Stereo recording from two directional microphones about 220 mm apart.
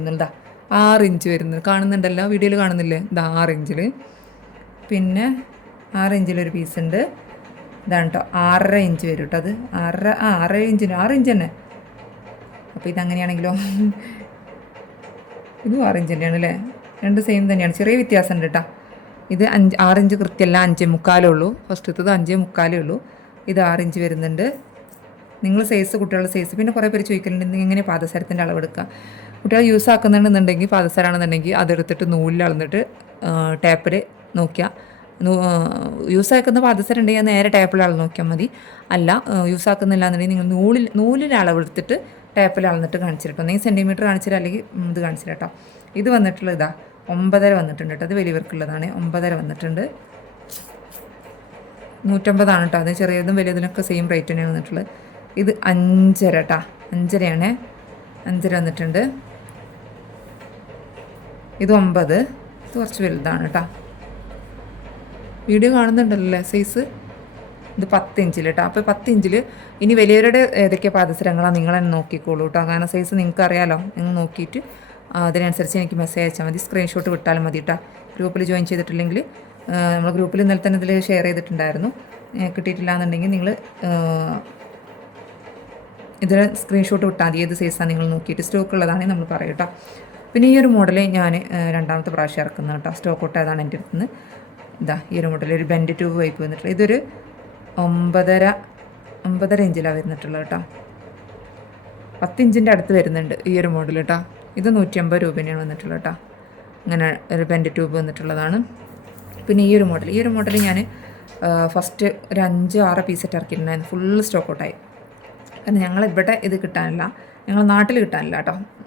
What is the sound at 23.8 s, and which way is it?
A woman's voice, 45° left (ahead or behind).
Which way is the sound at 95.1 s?
45° left (ahead or behind).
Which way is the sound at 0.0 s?
40° left (ahead or behind).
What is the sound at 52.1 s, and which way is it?
Speech, 50° left (ahead or behind).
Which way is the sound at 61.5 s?
45° left (ahead or behind).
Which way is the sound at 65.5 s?
55° left (ahead or behind).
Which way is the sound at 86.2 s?
45° left (ahead or behind).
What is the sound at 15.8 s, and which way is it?
Speech, 35° left (ahead or behind).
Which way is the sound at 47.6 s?
50° left (ahead or behind).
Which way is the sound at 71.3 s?
45° left (ahead or behind).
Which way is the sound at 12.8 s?
40° left (ahead or behind).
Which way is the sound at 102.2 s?
45° left (ahead or behind).